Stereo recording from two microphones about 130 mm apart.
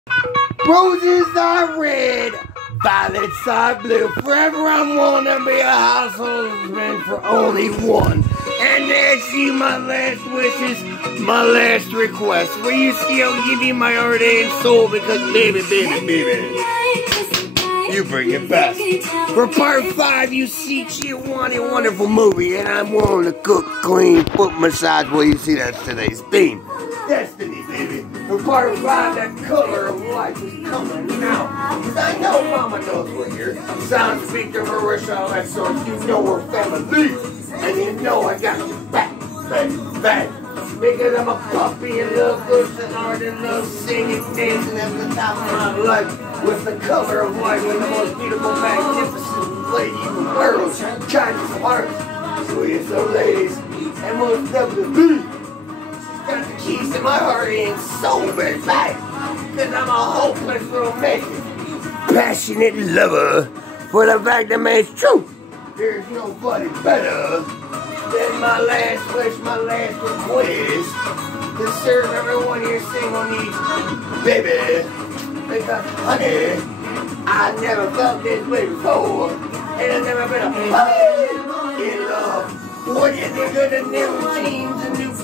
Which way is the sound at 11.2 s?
10° right (ahead or behind).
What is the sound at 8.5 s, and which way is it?
Speech, 25° left (ahead or behind).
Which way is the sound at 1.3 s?
25° right (ahead or behind).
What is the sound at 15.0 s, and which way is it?
Speech, 5° left (ahead or behind).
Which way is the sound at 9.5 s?
5° left (ahead or behind).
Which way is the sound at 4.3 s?
45° right (ahead or behind).